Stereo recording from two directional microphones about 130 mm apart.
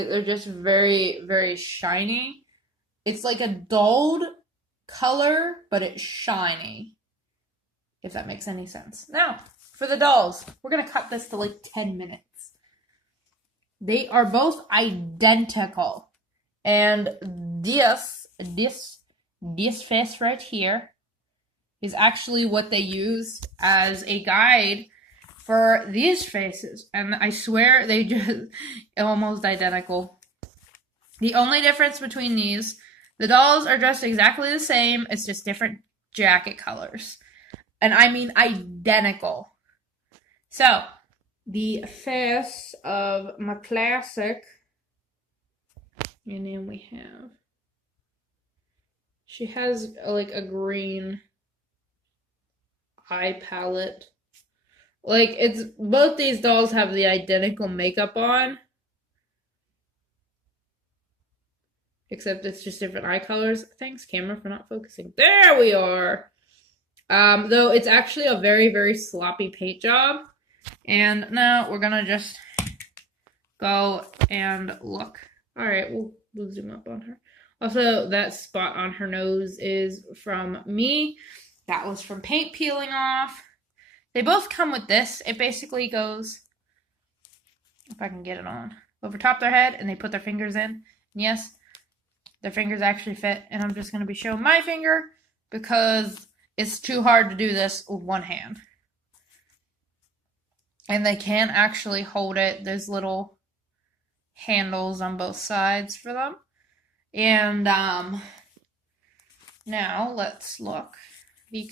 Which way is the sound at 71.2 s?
15° right (ahead or behind).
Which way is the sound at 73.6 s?
10° right (ahead or behind).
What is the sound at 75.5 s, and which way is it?
Speech, 15° right (ahead or behind).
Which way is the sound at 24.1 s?
15° right (ahead or behind).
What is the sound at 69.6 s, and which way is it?
Speech, 35° right (ahead or behind).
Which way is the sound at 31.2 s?
15° right (ahead or behind).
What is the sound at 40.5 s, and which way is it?
Speech, 15° right (ahead or behind).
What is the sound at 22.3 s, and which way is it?
A woman's voice, 45° right (ahead or behind).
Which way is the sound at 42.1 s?
Centre (ahead or behind).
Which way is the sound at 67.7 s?
30° right (ahead or behind).